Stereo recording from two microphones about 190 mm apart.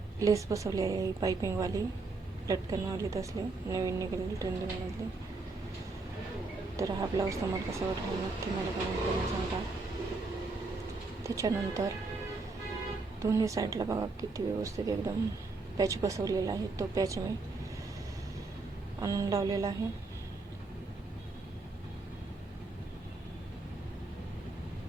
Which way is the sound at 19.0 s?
15° right (ahead or behind).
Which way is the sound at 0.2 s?
15° right (ahead or behind).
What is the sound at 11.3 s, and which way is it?
A woman's voice, 15° right (ahead or behind).